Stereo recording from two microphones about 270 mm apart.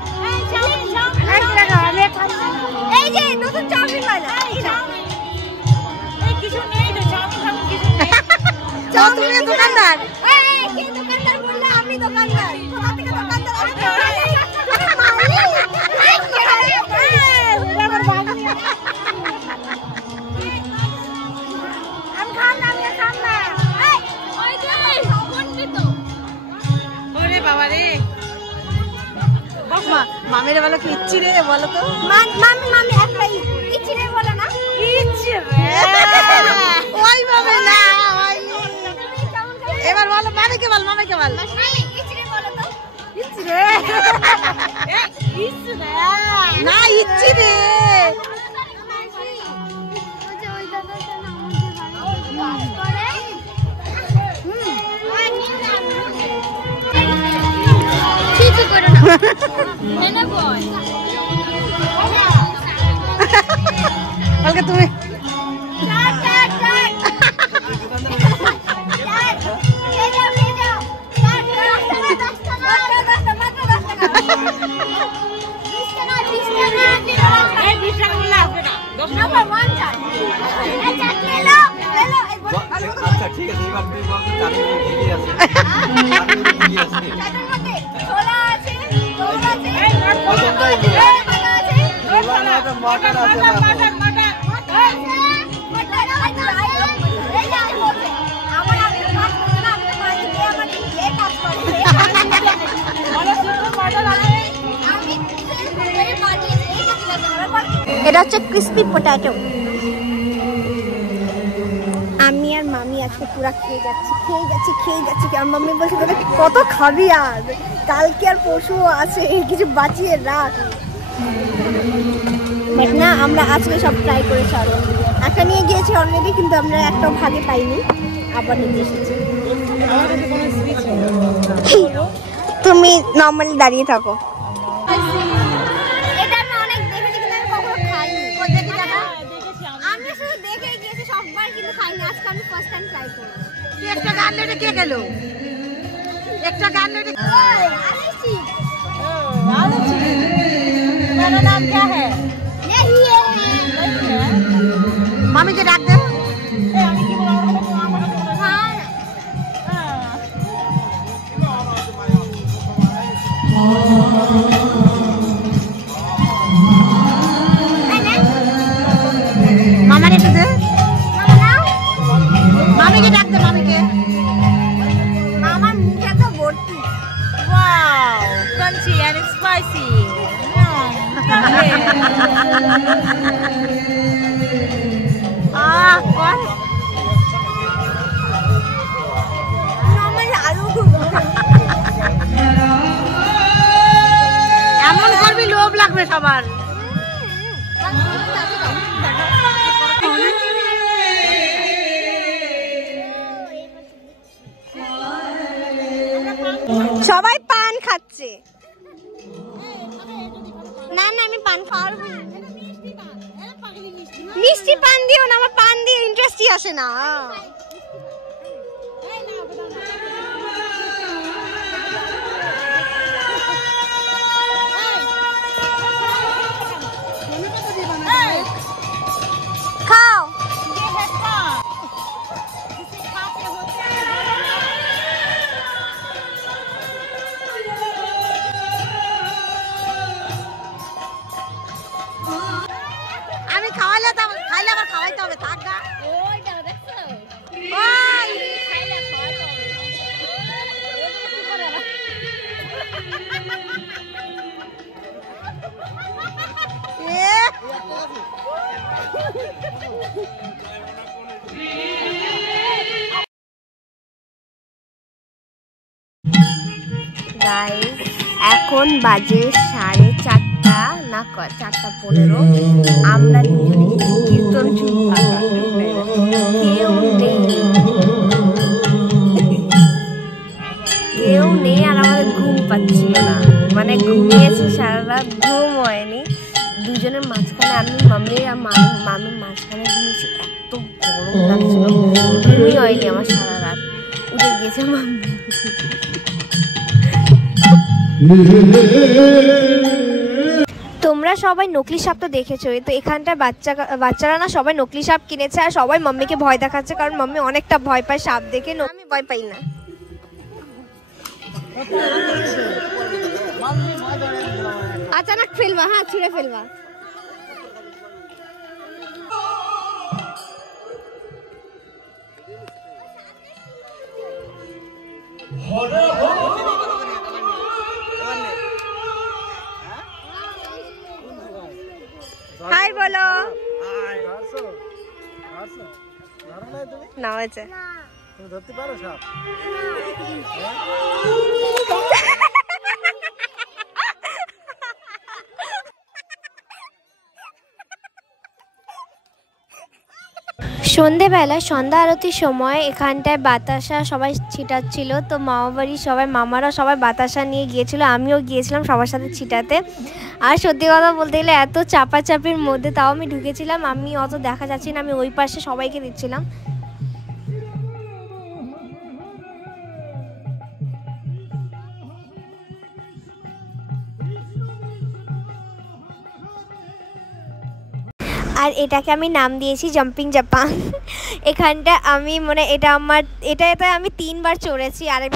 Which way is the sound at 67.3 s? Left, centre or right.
Centre.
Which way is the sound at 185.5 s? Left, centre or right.
Centre.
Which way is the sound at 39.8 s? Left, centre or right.
Centre.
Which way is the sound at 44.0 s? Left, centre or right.
Centre.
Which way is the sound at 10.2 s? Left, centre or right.
Right.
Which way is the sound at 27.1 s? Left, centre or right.
Right.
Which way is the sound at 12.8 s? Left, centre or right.
Centre.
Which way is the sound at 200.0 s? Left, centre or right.
Right.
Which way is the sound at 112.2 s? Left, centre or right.
Right.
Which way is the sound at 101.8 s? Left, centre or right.
Centre.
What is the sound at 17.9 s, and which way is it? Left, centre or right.
Music, centre.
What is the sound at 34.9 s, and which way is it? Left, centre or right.
Music, centre.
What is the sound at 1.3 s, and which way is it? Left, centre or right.
Run, centre.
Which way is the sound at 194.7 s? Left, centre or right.
Centre.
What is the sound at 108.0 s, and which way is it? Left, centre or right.
A woman's voice, centre.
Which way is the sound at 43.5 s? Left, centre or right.
Centre.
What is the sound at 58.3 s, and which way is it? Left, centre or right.
Music, left.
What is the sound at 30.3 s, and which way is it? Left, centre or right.
Speech, right.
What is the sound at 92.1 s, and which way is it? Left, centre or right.
Chatter, right.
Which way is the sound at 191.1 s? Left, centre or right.
Centre.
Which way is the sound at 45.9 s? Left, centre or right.
Centre.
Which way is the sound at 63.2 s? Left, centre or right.
Centre.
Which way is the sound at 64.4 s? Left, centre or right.
Centre.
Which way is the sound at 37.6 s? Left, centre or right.
Centre.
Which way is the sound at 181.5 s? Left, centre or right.
Centre.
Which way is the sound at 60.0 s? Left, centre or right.
Centre.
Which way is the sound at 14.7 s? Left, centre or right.
Centre.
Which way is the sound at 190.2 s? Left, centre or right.
Centre.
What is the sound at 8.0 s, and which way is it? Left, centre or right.
Music, centre.